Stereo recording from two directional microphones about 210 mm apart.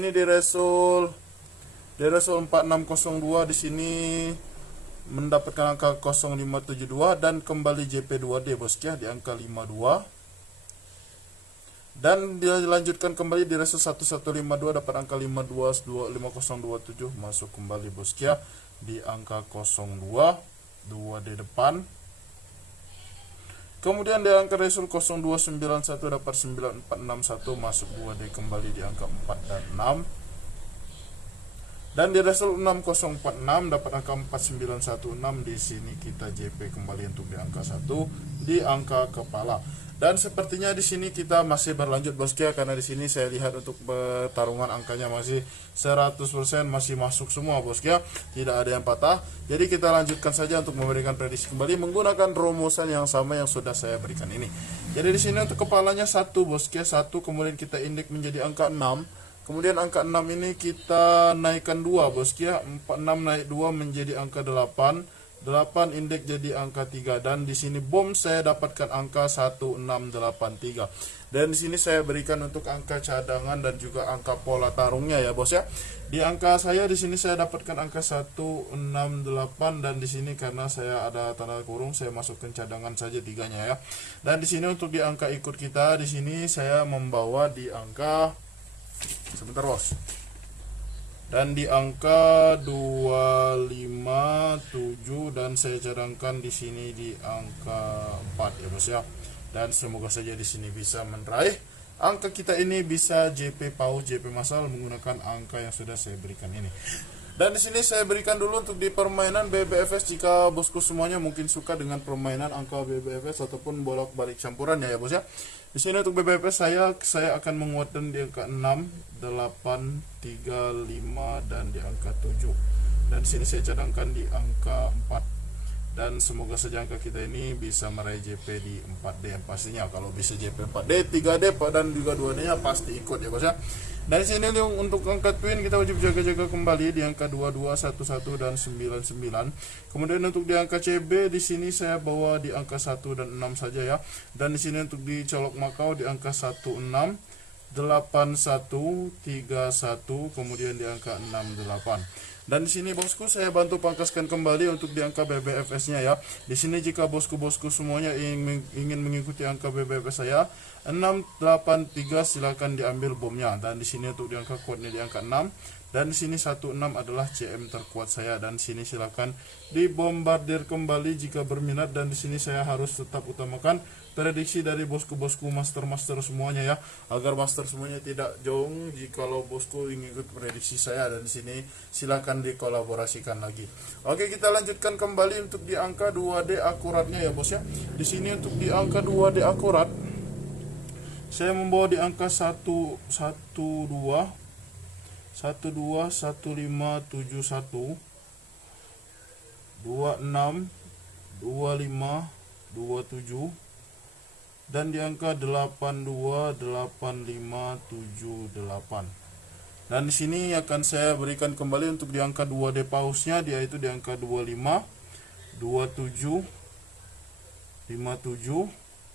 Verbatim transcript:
Ini di Resul, di Resul empat enam nol dua di sini mendapatkan angka nol lima tujuh dua dan kembali J P dua D bosku ya di angka lima dua. Dan dilanjutkan kembali di Resul satu satu lima dua dapat angka lima dua lima nol dua tujuh, masuk kembali bosku ya di angka nol dua dua D depan. Kemudian di angka Resul nol dua sembilan satu dapat sembilan empat enam satu, masuk dua D kembali di angka empat dan enam. Dan di Resul enam nol empat enam dapat angka empat sembilan satu enam, di sini kita J P kembali untuk di angka satu di angka kepala. Dan sepertinya di sini kita masih berlanjut bosku ya, karena di sini saya lihat untuk pertarungan angkanya masih seratus persen masih masuk semua bosku ya, tidak ada yang patah. Jadi kita lanjutkan saja untuk memberikan prediksi kembali menggunakan rumusan yang sama yang sudah saya berikan ini. Jadi di sini untuk kepalanya satu bosku ya, satu, kemudian kita indeks menjadi angka enam. Kemudian angka enam ini kita naikkan dua bosku ya, enam naik dua menjadi angka delapan. delapan indeks jadi angka tiga, dan di sini bom saya dapatkan angka satu enam delapan tiga. Dan di sini saya berikan untuk angka cadangan dan juga angka pola tarungnya ya bos ya. Di angka saya di sini saya dapatkan angka satu enam delapan, dan di sini karena saya ada tanda kurung saya masukkan cadangan saja tiganya ya. Dan di sini untuk di angka ikut kita di sini saya membawa di angka sebentar bos. Dan di angka dua lima tujuh, dan saya cadangkan di sini di angka empat ya bos ya. Dan semoga saja di sini bisa meraih angka kita ini, bisa J P paus, J P massal menggunakan angka yang sudah saya berikan ini. Dan di sini saya berikan dulu untuk di permainan B B F S. Jika bosku semuanya mungkin suka dengan permainan angka B B F S ataupun bolak-balik campurannya ya bos ya. Di sini untuk B B F S saya saya akan menguatkan di angka enam, delapan, tiga, lima dan di angka tujuh. Dan di sini saya cadangkan di angka empat. Dan semoga saja angka kita ini bisa meraih J P di empat D yang pastinya. Kalau bisa J P empat D, tiga D dan juga dua D nya pasti ikut ya bos ya. Dari sini untuk angka twin kita wajib jaga-jaga kembali di angka dua dua satu satu dan sembilan sembilan. Kemudian untuk di angka C B di sini saya bawa di angka satu dan enam saja ya. Dan di sini untuk di colok Makau di angka satu enam, delapan satu, tiga satu, kemudian di angka enam delapan. Dan di sini bosku saya bantu pangkaskan kembali untuk di angka B B F S-nya ya. Di sini jika bosku-bosku semuanya ingin, ingin mengikuti angka B B F S saya enam delapan tiga, silakan diambil bomnya. Dan di sini untuk di angka kuatnya di angka enam. Dan di sini satu enam adalah C M terkuat saya, dan di sini silakan dibombardir kembali jika berminat. Dan di sini saya harus tetap utamakan prediksi dari bosku-bosku master-master semuanya ya, agar master semuanya tidak jauh jikalau bosku ingin ikut prediksi saya. Dan di sini silakan dikolaborasikan lagi. Oke, kita lanjutkan kembali untuk di angka dua D akuratnya ya bos ya. Di sini untuk di angka dua D akurat saya membawa di angka satu satu dua satu dua satu lima tujuh satu, dua enam dua lima dua tujuh, dan di angka delapan dua delapan lima tujuh delapan. Dan di sini akan saya berikan kembali untuk di angka dua D pausnya, dia itu di angka dua lima dua tujuh lima tujuh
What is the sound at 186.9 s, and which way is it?
Speech, 30° right (ahead or behind).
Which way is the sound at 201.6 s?
30° right (ahead or behind).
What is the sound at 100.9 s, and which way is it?
Speech, 20° right (ahead or behind).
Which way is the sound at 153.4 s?
40° right (ahead or behind).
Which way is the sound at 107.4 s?
25° right (ahead or behind).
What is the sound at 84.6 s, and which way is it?
A man's voice, 35° right (ahead or behind).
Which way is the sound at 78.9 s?
30° right (ahead or behind).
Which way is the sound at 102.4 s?
35° right (ahead or behind).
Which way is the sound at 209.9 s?
30° right (ahead or behind).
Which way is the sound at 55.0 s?
30° right (ahead or behind).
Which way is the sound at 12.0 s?
25° right (ahead or behind).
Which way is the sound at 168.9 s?
30° right (ahead or behind).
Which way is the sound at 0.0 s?
15° right (ahead or behind).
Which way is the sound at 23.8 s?
25° right (ahead or behind).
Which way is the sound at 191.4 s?
35° right (ahead or behind).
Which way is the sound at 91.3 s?
35° right (ahead or behind).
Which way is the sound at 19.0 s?
25° right (ahead or behind).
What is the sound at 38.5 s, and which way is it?
A man's voice, 25° right (ahead or behind).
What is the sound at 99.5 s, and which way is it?
Speech, 35° right (ahead or behind).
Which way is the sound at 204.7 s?
30° right (ahead or behind).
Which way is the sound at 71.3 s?
15° right (ahead or behind).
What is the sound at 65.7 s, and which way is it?
Speech, 30° right (ahead or behind).